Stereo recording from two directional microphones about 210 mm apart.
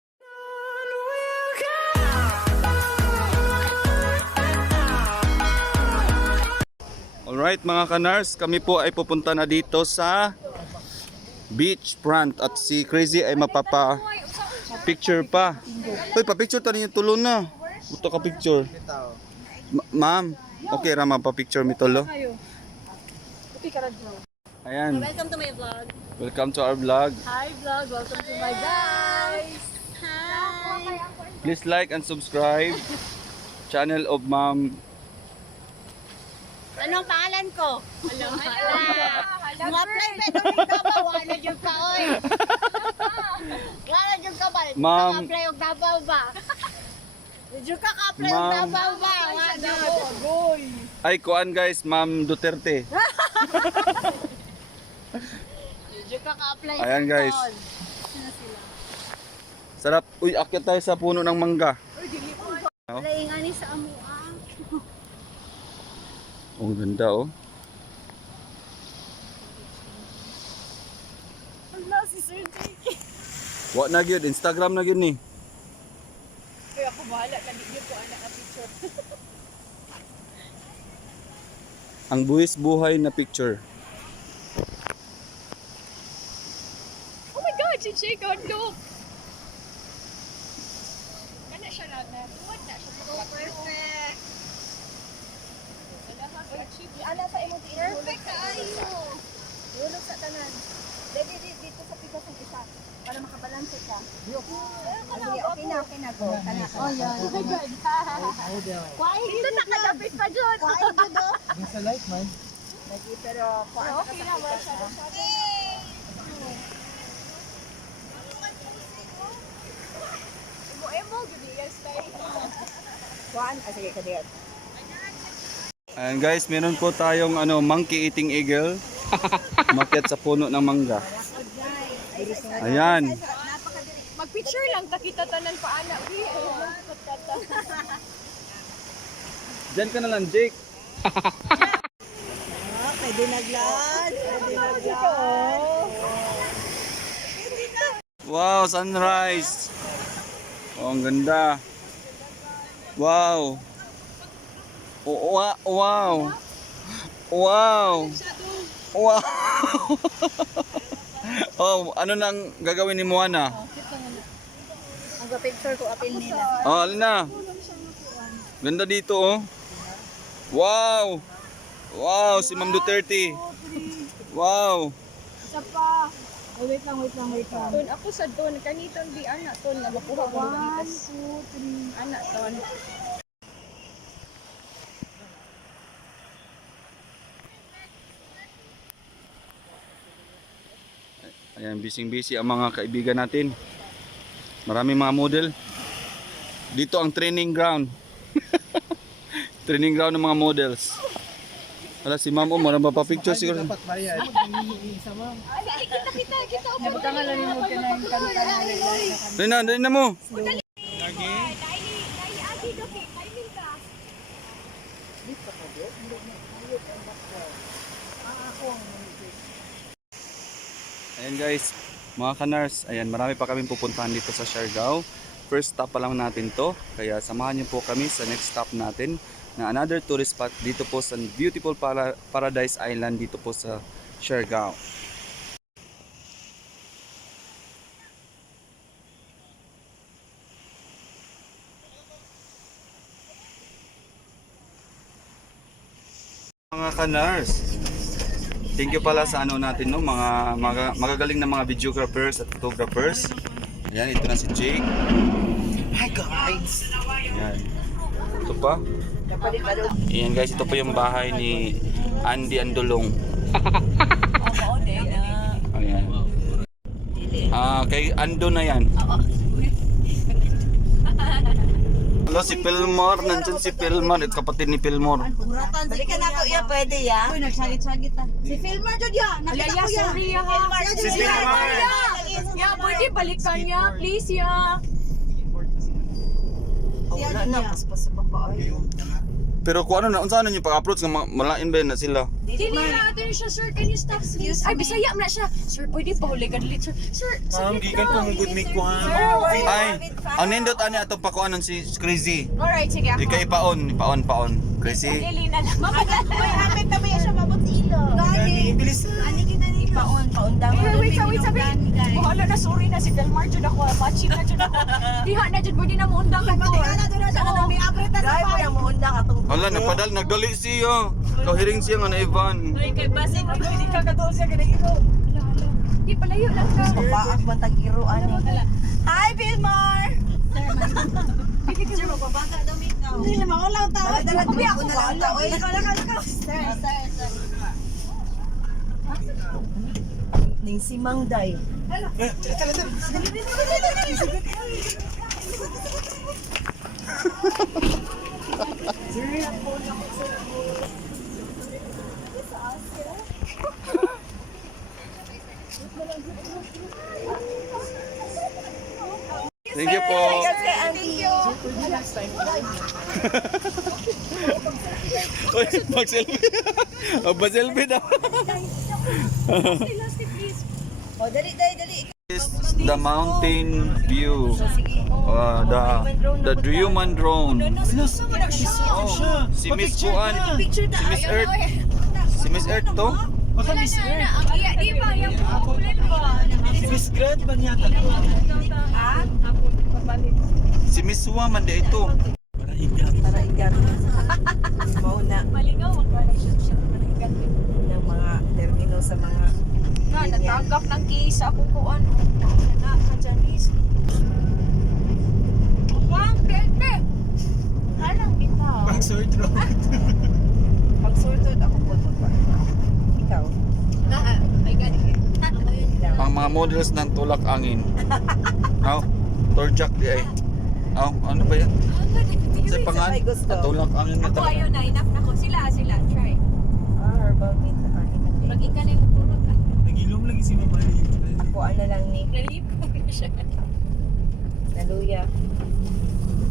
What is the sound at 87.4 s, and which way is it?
Speech, 35° right (ahead or behind).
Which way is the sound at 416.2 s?
25° right (ahead or behind).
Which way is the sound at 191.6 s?
15° right (ahead or behind).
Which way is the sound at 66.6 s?
Centre (ahead or behind).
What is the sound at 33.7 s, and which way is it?
Speech, centre (ahead or behind).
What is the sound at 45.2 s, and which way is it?
Child singing, 45° left (ahead or behind).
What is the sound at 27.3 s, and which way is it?
Speech, 15° left (ahead or behind).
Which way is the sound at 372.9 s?
10° right (ahead or behind).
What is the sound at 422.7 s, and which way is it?
Speech, 15° left (ahead or behind).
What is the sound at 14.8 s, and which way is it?
Speech, centre (ahead or behind).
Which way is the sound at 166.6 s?
5° right (ahead or behind).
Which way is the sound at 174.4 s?
Centre (ahead or behind).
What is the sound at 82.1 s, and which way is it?
Speech, 20° left (ahead or behind).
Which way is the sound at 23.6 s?
45° right (ahead or behind).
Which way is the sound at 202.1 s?
20° right (ahead or behind).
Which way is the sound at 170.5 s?
Centre (ahead or behind).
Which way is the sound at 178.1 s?
40° left (ahead or behind).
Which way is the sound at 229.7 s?
5° left (ahead or behind).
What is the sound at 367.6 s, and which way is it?
Speech, 50° left (ahead or behind).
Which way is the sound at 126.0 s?
Centre (ahead or behind).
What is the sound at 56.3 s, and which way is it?
Speech, 55° left (ahead or behind).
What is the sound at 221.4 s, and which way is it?
Speech, 5° left (ahead or behind).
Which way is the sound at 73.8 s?
15° left (ahead or behind).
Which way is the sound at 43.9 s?
65° left (ahead or behind).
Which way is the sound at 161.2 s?
Centre (ahead or behind).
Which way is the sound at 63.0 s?
70° right (ahead or behind).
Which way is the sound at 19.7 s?
20° right (ahead or behind).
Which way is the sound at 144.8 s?
25° right (ahead or behind).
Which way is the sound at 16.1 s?
20° right (ahead or behind).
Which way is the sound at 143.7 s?
45° right (ahead or behind).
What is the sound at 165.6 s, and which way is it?
Speech, 10° left (ahead or behind).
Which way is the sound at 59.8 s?
15° left (ahead or behind).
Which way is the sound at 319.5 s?
5° right (ahead or behind).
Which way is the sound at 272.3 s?
5° right (ahead or behind).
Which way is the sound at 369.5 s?
35° left (ahead or behind).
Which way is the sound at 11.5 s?
15° right (ahead or behind).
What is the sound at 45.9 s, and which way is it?
Speech, 70° left (ahead or behind).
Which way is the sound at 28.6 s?
20° left (ahead or behind).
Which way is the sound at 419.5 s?
15° right (ahead or behind).